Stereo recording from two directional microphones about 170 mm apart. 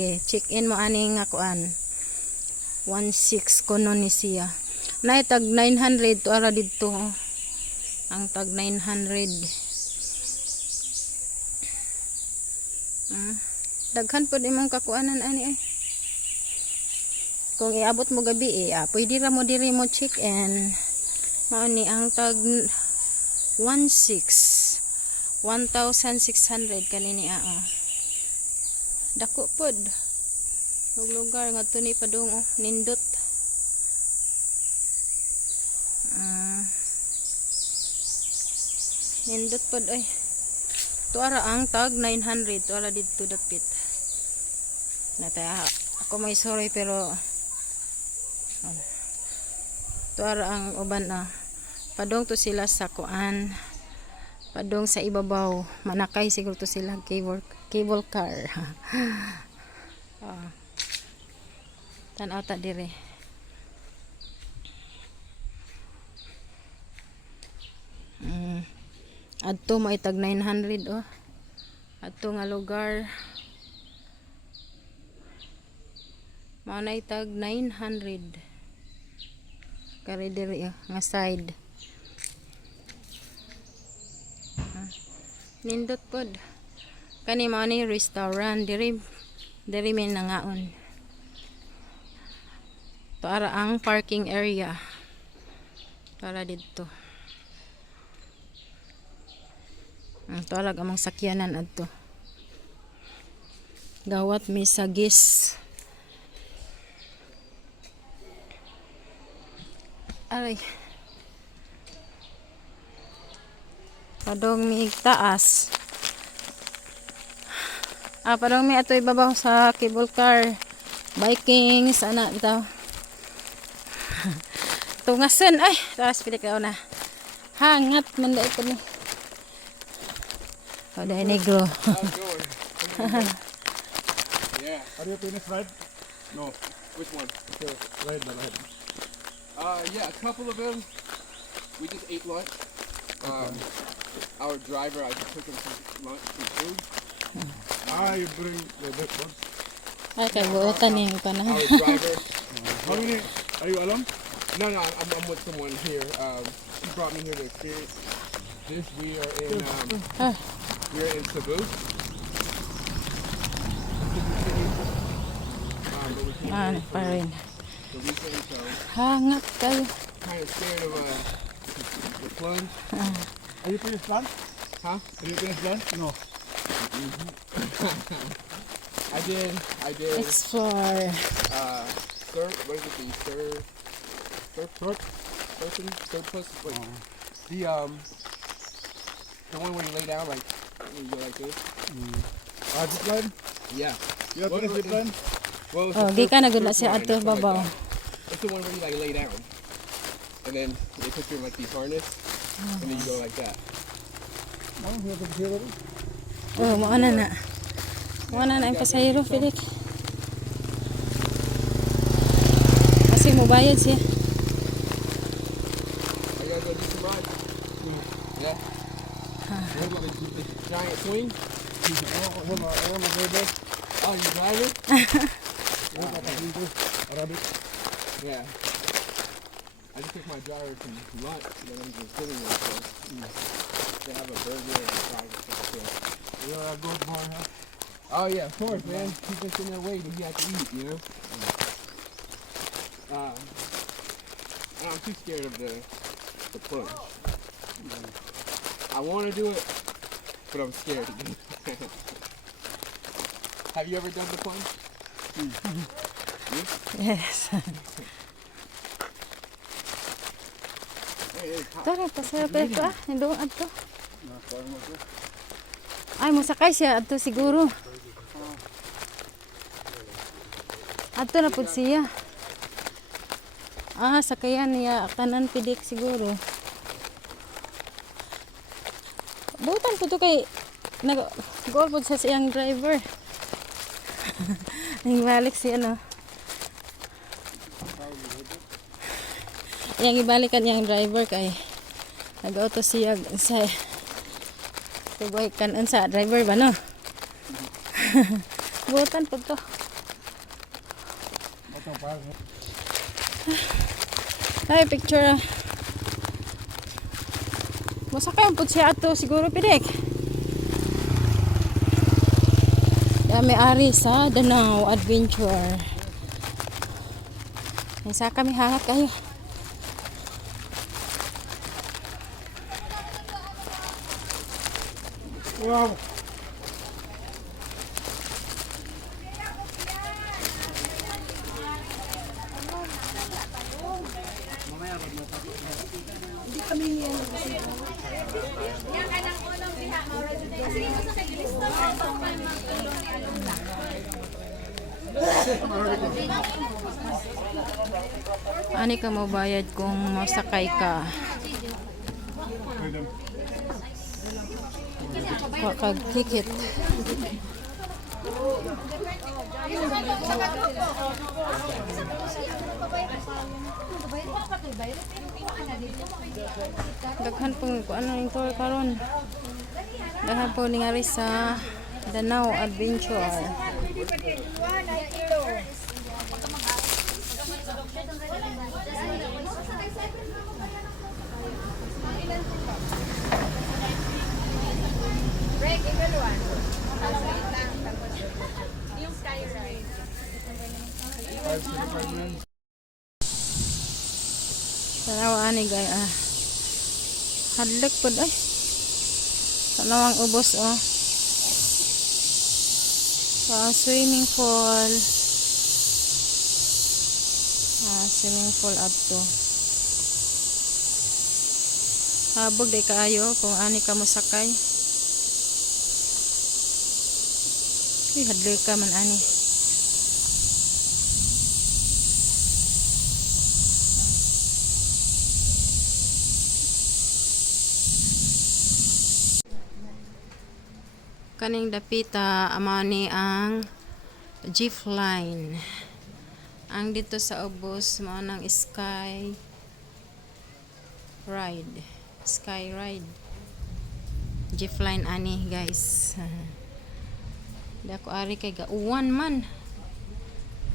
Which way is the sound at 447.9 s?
5° right (ahead or behind).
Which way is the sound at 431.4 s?
5° left (ahead or behind).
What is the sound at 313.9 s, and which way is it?
Speech, 30° right (ahead or behind).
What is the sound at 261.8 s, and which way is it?
Speech, 40° right (ahead or behind).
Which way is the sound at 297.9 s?
50° right (ahead or behind).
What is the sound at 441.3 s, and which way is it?
Speech, 10° left (ahead or behind).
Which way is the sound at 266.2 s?
40° right (ahead or behind).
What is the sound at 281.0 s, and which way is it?
Speech, 35° right (ahead or behind).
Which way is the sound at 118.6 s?
15° right (ahead or behind).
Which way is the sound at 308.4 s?
30° right (ahead or behind).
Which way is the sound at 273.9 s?
45° right (ahead or behind).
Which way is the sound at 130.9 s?
10° right (ahead or behind).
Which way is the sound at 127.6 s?
25° right (ahead or behind).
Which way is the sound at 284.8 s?
50° right (ahead or behind).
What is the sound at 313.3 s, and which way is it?
Speech, 20° right (ahead or behind).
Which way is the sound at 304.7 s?
40° right (ahead or behind).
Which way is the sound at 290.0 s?
30° right (ahead or behind).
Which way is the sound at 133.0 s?
10° right (ahead or behind).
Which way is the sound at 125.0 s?
10° right (ahead or behind).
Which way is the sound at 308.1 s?
30° right (ahead or behind).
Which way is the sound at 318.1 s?
15° right (ahead or behind).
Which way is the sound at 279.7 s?
25° right (ahead or behind).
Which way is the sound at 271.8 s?
5° right (ahead or behind).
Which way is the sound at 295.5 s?
45° right (ahead or behind).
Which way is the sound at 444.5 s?
5° left (ahead or behind).